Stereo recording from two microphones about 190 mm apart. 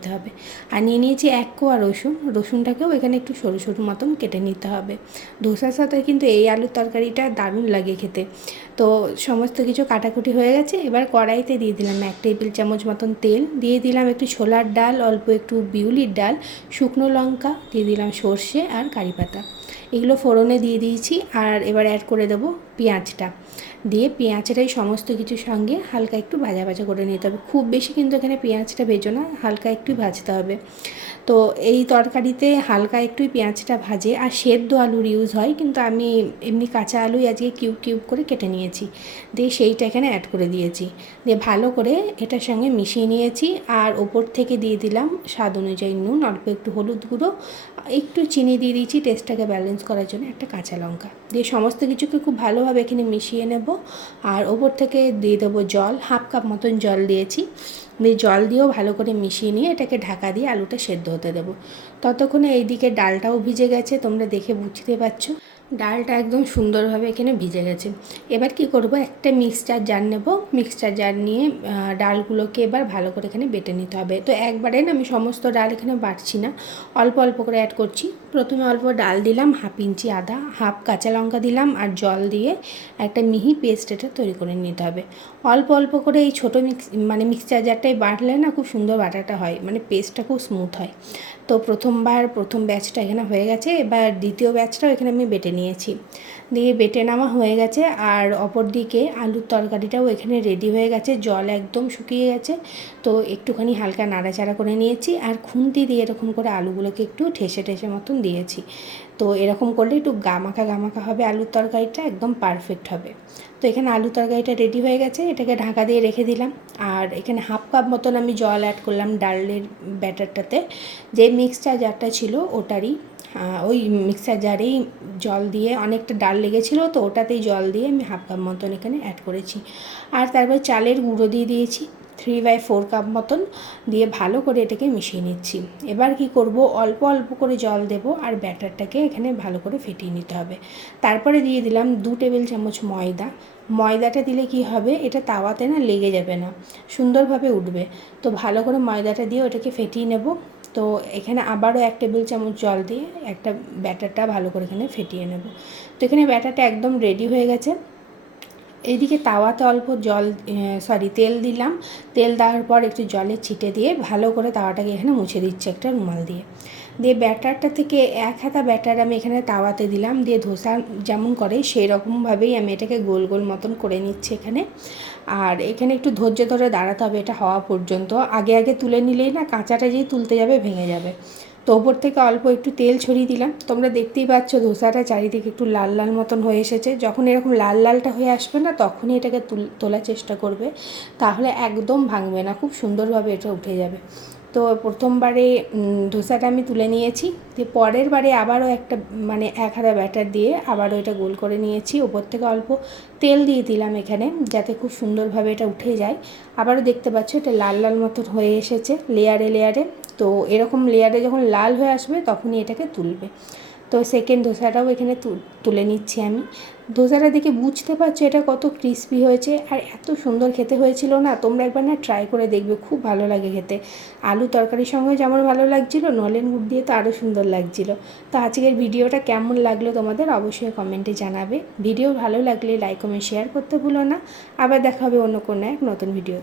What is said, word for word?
হবে। আর নিয়ে নিয়েছি এক কোয়া রসুন, রসুনটাকেও এখানে একটু সরু সরু মতন কেটে নিতে হবে। ধোসার সাথে কিন্তু এই আলুর তরকারিটা দারুণ লাগে খেতে। তো সমস্ত কিছু কাটাকুটি হয়ে গেছে। এবার কড়াইতে দিয়ে দিলাম এক টেবিল চামচ মতন তেল, দিয়ে দিলাম একটু ছোলার ডাল, অল্প একটু বিউলির ডাল, শুকনো লঙ্কা, দিয়ে দিলাম সর্ষে আর কারি পাতা, এগুলো ফোড়নে দিয়ে দিয়েছি। আর এবার অ্যাড করে দেবো পেঁয়াজটা, দিয়ে পেঁয়াজটাই সমস্ত কিছুর সঙ্গে হালকা একটু ভাজা ভাজা করে নিতে হবে। খুব বেশি কিন্তু এখানে পেঁয়াজটা ভেজো না, হালকা একটু ভাজতে হবে। তো এই তরকারিতে হালকা একটু পেঁয়াজটা ভাজে আর সেদ্ধ আলুর ইউজ হয়, কিন্তু আমি এমনি কাঁচা আলুই আজকে কিউব কিউব করে কেটে নিয়েছি, দিয়ে সেইটা এখানে অ্যাড করে দিয়েছি। দিয়ে ভালো করে এটার সঙ্গে মিশিয়ে নিয়েছি। আর ওপর থেকে দিয়ে দিলাম স্বাদ অনুযায়ী নুন, অল্প একটু হলুদ গুঁড়ো, একটু চিনি দিয়ে দিয়েছি টেস্টটাকে ব্যালেন্স করার জন্য, একটা কাঁচা লঙ্কা দিয়ে সমস্ত কিছুকে খুব ভালোভাবে এখানে মিশিয়ে নেব। আর ওপর থেকে দিয়ে দেবো জল, হাফ কাপ মতন জল দিয়েছি। দিয়ে জল দিয়েও ভালো করে মিশিয়ে নিয়ে এটাকে ঢাকা দিয়ে আলুটা সেদ্ধ হতে দেবো। ততক্ষণে এইদিকে ডালটাও ভিজে গেছে, তোমরা দেখে বুঝতে পারছো ডালটা একদম সুন্দরভাবে এখানে ভিজে গেছে। এবার কি করব, একটা মিক্সচার জার নেব, মিক্সচার জার নিয়ে ডালগুলোকে এবার ভালো করে এখানে বেটে নিতে হবে। তো একবারে না আমি সমস্ত ডাল এখানে বাটছি না, অল্প অল্প করে অ্যাড করছি। প্রথমে অল্প ডাল দিলাম, হাফ ইঞ্চি আদা, হাফ কাঁচা লঙ্কা দিলাম, আর জল দিয়ে একটা মিহি পেস্ট এটা তৈরি করে নিতে হবে। অল্প অল্প করে এই ছোটো মিক্স মানে মিক্সচার জারটাই বাটলে না খুব সুন্দর বাটাটা হয়, মানে পেস্টটা খুব স্মুথ হয়। তো প্রথমবার প্রথম ব্যাচটা এখানে হয়ে গেছে, এবার দ্বিতীয় ব্যাচটাও এখানে আমি বেটে নিয়েছি। দিয়ে বেটে নেওয়া হয়ে গেছে। আর অপর দিকে আলুর তরকারিটাও এখানে রেডি হয়ে গেছে, জল একদম শুকিয়ে গেছে। তো একটুখানি হালকা নাড়াচাড়া করে নিয়েছি, আর খুন্তি দিয়ে এরকম করে আলুগুলোকে একটু ঠেসে ঠেসে মতন দিয়েছি। তো এরকম করলে একটু গামাখা গামাখা হবে, আলুর তরকারিটা একদম পারফেক্ট হবে। তো এখানে আলুর তরকারিটা রেডি হয়ে গেছে, এটাকে ঢাকা দিয়ে রেখে দিলাম। আর এখানে হাফ কাপ মতন আমি জল অ্যাড করলাম ডালের ব্যাটারটাতে, যে মিক্সচার জারটা ছিল ওটারই ওই মিক্সার জারেই জল দিয়ে, অনেকটা ডাল লেগেছিলো তো ওটাতেই জল দিয়ে আমি হাফ কাপ মতন এখানে অ্যাড করেছি। আর তারপর চালের গুঁড়ো দিয়ে দিয়েছি থ্রি বাই ফোর কাপ মতন, দিয়ে ভালো করে এটাকে মিশিয়ে নিচ্ছি। এবার কি করব, অল্প অল্প করে জল দেব আর ব্যাটারটাকে এখানে ভালো করে ফেটিয়ে নিতে হবে। তারপরে দিয়ে দিলাম দু টেবিল চামচ ময়দা। ময়দাটা দিলে কি হবে, এটা তাওয়াতে না লেগে যাবে না, সুন্দরভাবে উঠবে। তো ভালো করে ময়দাটা দিয়ে ওটাকে ফেটিয়ে নেব। তো এখানে আবারও এক টেবিল চামচ জল দিয়ে একটা ব্যাটারটা ভালো করে এখানে ফেটিয়ে নেব। তো এখানে ব্যাটারটা একদম রেডি হয়ে গেছে। এইদিকে তাওয়াতে অল্প জল সরি তেল দিলাম, তেল দেওয়ার পর একটু জলে ছিটে দিয়ে ভালো করে তাওয়াটাকে এখানে মুছে দিচ্ছি একটা রুমাল দিয়ে। দিয়ে ব্যাটারটা থেকে এক হাতা ব্যাটার আমি এখানে তাওয়াতে দিলাম, দিয়ে ধোসা যেমন করে সেই রকমভাবেই আমি এটাকে গোল গোল মতন করে নিচ্ছি এখানে। আর এখানে একটু ধৈর্য ধরে দাঁড়াতে হবে এটা হওয়া পর্যন্ত, আগে আগে তুলে নিলেই না কাঁচাটা যেই তুলতে যাবে ভেঙে যাবে। তো ওপর থেকে অল্প একটু তেল ছড়িয়ে দিলাম। তোমরা দেখতেই পাচ্ছ ধোসাটা চারিদিকে একটু লাল লাল মতন হয়ে এসেছে। যখন এরকম লাল লালটা হয়ে আসবে না তখনই এটাকে তুল তোলার চেষ্টা করবে, তাহলে একদম ভাঙবে না, খুব সুন্দরভাবে এটা উঠে যাবে। তো প্রথমবারে ধোসাটা আমি তুলে নিয়েছি, দিয়ে পরের বারে আবারও একটা মানে এক হাতা ব্যাটার দিয়ে আবারও এটা গোল করে নিয়েছি। ওপর থেকে অল্প তেল দিয়ে দিলাম এখানে, যাতে খুব সুন্দরভাবে এটা উঠে যায়। আবারও দেখতে পাচ্ছ এটা লাল লাল মতন হয়ে এসেছে লেয়ারে লেয়ারে। তো এরকম লেয়ারে যখন লাল হয়ে আসবে তখনই এটাকে তুলবে। তো সেকেন্ড ধোসাটাও এখানে তুলে নিচ্ছি আমি। ধোসাটা দেখে বুঝতে পারছো এটা কত ক্রিস্পি হয়েছে আর এত সুন্দর খেতে হয়েছিল না। তোমরা একবার না ট্রাই করে দেখবে, খুব ভালো লাগে খেতে। আলু তরকারির সঙ্গে যেমন ভালো লাগছিলো, নলেন গুড় দিয়ে তো আরও সুন্দর লাগছিলো। তো আজকের ভিডিওটা কেমন লাগলো তোমাদের অবশ্যই কমেন্টে জানাবে। ভিডিও ভালো লাগলে লাইক কমেন্ট শেয়ার করতে ভুলো না। আবার দেখা হবে অন্য কোনো এক নতুন ভিডিও।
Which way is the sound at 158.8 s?
30° right (ahead or behind).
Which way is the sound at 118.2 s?
35° right (ahead or behind).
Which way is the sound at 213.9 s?
30° right (ahead or behind).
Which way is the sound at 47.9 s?
40° right (ahead or behind).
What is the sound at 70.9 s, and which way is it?
A woman's voice, 45° right (ahead or behind).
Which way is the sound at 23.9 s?
45° right (ahead or behind).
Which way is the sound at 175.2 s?
30° right (ahead or behind).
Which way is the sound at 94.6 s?
45° right (ahead or behind).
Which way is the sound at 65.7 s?
60° right (ahead or behind).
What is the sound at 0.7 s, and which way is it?
A woman's voice, 50° right (ahead or behind).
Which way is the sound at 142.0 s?
35° right (ahead or behind).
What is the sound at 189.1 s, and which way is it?
A woman's voice, 30° right (ahead or behind).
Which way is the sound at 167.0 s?
40° right (ahead or behind).